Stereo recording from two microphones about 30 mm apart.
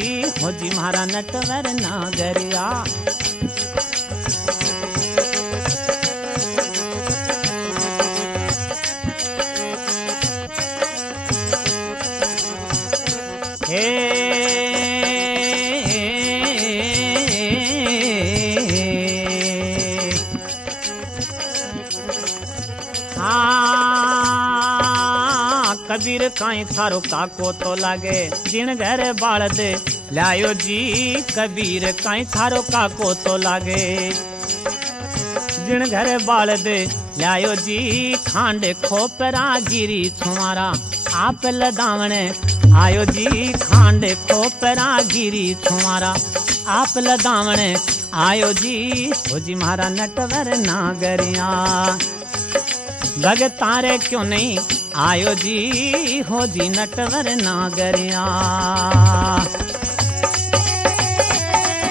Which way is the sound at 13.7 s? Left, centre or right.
Right.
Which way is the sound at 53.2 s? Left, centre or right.
Right.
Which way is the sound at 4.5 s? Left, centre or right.
Right.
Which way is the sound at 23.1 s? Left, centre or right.
Right.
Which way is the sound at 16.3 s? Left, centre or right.
Right.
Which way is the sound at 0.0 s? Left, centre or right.
Right.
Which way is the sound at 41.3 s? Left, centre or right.
Right.